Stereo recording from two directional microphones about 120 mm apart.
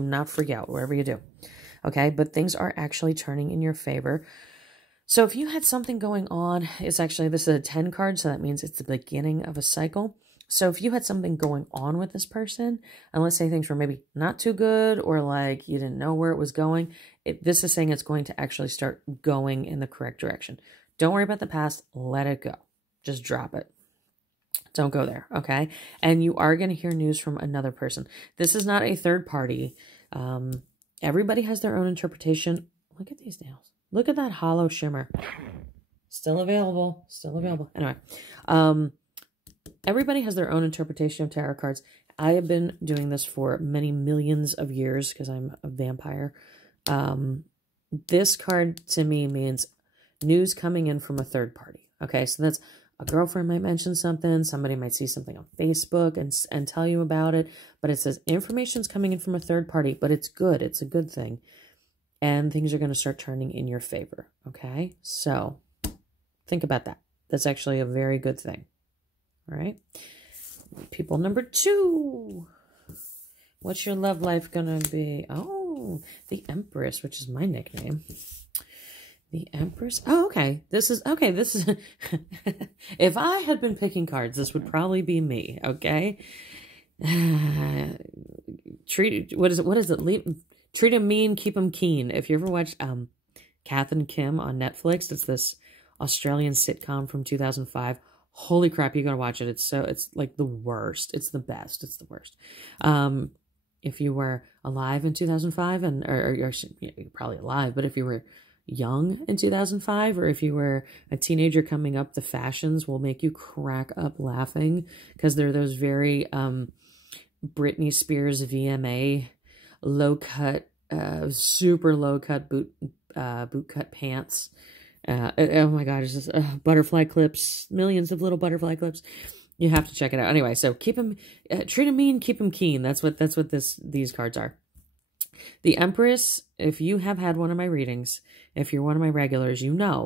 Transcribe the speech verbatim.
not freak out, whatever you do. Okay, but things are actually turning in your favor. So if you had something going on, it's actually, this is a ten card, so that means it's the beginning of a cycle. So if you had something going on with this person, and let's say things were maybe not too good, or like you didn't know where it was going, it, this is saying it's going to actually start going in the correct direction. Don't worry about the past. Let it go. Just drop it. Don't go there, okay? And you are going to hear news from another person. This is not a third party. Um, everybody has their own interpretation. Look at these nails. Look at that hollow shimmer. Still available. Still available. Anyway, um... everybody has their own interpretation of tarot cards. I have been doing this for many millions of years because I'm a vampire. Um, this card to me means news coming in from a third party. Okay, so that's a girlfriend might mention something. Somebody might see something on Facebook and, and tell you about it. But it says information's coming in from a third party, but it's good. It's a good thing. And things are going to start turning in your favor. Okay, so think about that. That's actually a very good thing. All right. People number two. What's your love life going to be? Oh, the Empress, which is my nickname. The Empress. Oh, okay. This is, okay, this is, if I had been picking cards, this would probably be me, okay? Uh, treat, what is it, what is it? Leave, treat them mean, keep them keen. If you ever watched um, Kath and Kim on Netflix, it's this Australian sitcom from two thousand five. Holy crap, you gotta watch it. It's so, it's like the worst. It's the best. It's the worst. Um, if you were alive in two thousand five, and or, or you're, you're probably alive, but if you were young in two thousand five, or if you were a teenager coming up, the fashions will make you crack up laughing because they're those very um, Britney Spears V M A low cut, uh, super low cut boot uh, boot cut pants. Uh, oh my God, it's just uh, butterfly clips, millions of little butterfly clips. You have to check it out. Anyway, so keep them, uh, treat them mean, keep them keen. That's what, that's what this, these cards are. The Empress, if you have had one of my readings, if you're one of my regulars, you know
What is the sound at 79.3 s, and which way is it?
Speech, 40° right (ahead or behind).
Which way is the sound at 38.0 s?
30° right (ahead or behind).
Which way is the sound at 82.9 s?
40° right (ahead or behind).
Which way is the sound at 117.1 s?
40° right (ahead or behind).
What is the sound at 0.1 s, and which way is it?
Speech, 30° right (ahead or behind).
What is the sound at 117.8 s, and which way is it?
Speech, 45° right (ahead or behind).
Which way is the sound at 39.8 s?
40° right (ahead or behind).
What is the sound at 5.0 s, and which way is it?
Speech, 40° right (ahead or behind).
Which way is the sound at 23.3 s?
40° right (ahead or behind).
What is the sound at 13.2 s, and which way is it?
Speech, 30° right (ahead or behind).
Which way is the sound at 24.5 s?
40° right (ahead or behind).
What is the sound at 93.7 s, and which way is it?
Speech, 45° right (ahead or behind).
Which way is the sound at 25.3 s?
40° right (ahead or behind).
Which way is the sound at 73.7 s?
40° right (ahead or behind).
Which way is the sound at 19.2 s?
45° right (ahead or behind).